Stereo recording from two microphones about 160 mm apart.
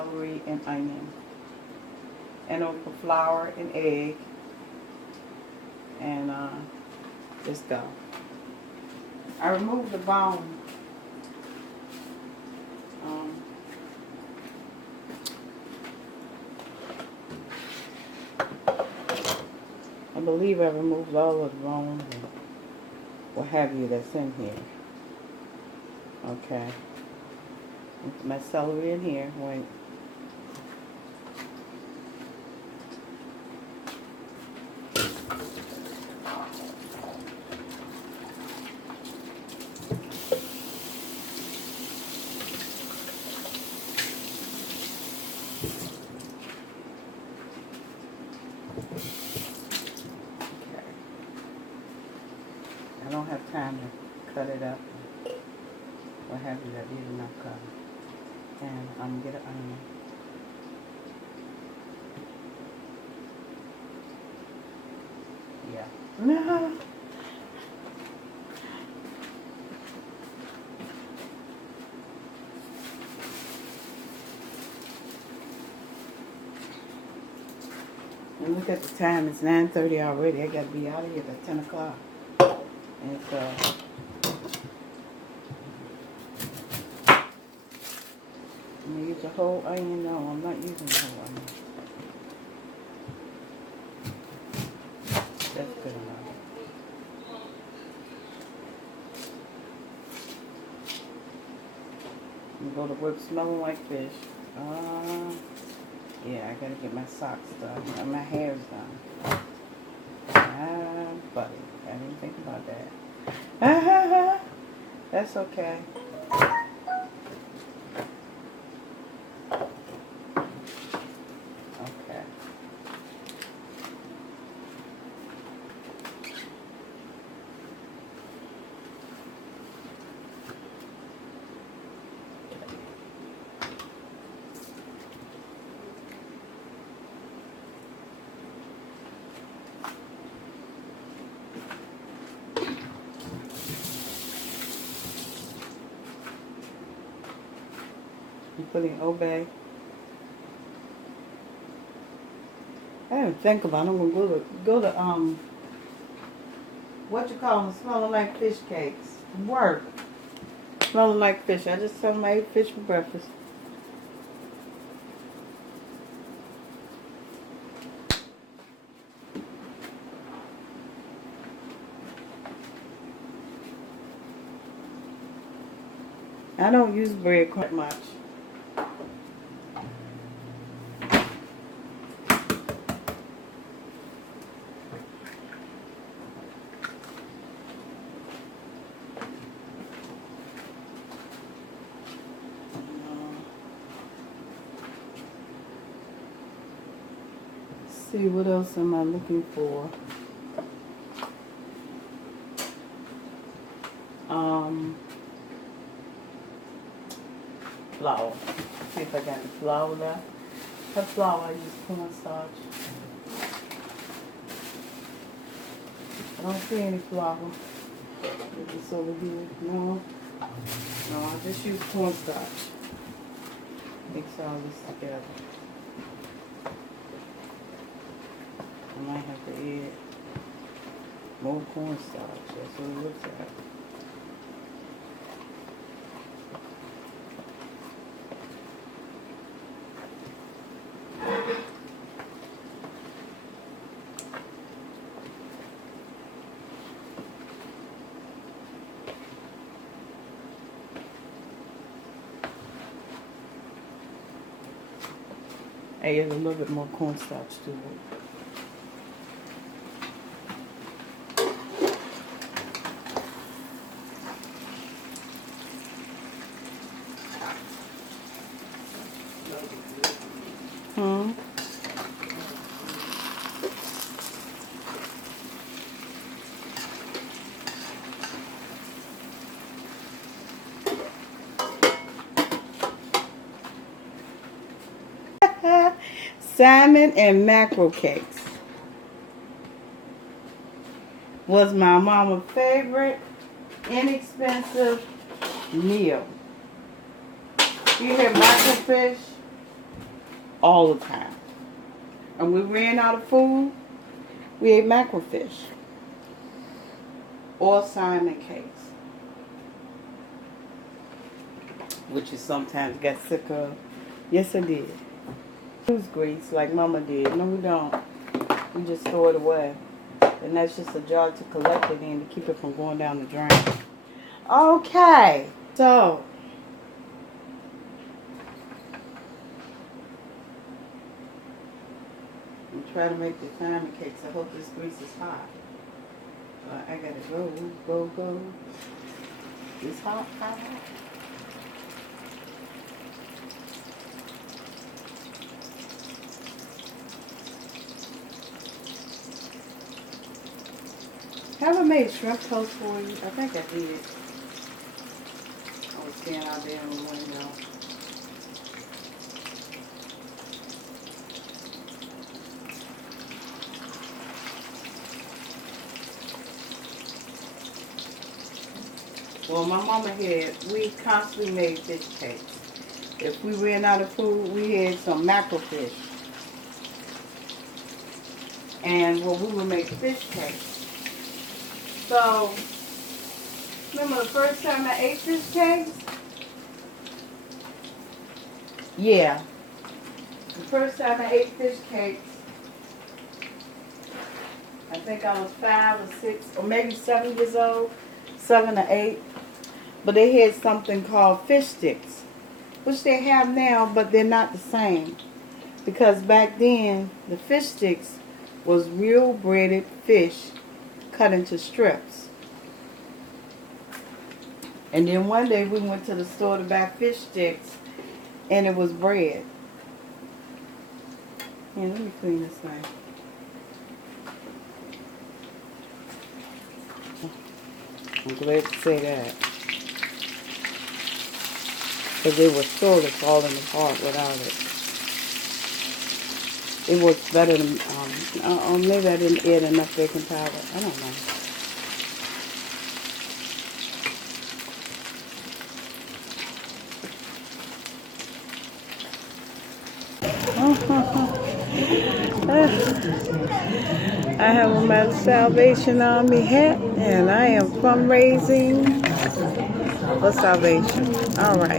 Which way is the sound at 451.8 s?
20° right (ahead or behind).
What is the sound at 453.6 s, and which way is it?
Speech, 15° right (ahead or behind).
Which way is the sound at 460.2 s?
20° right (ahead or behind).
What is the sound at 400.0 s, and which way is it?
A woman's voice, 45° left (ahead or behind).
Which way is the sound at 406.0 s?
50° left (ahead or behind).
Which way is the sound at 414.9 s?
5° right (ahead or behind).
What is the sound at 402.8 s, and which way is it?
Speech, 65° left (ahead or behind).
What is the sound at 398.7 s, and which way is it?
Speech, 10° left (ahead or behind).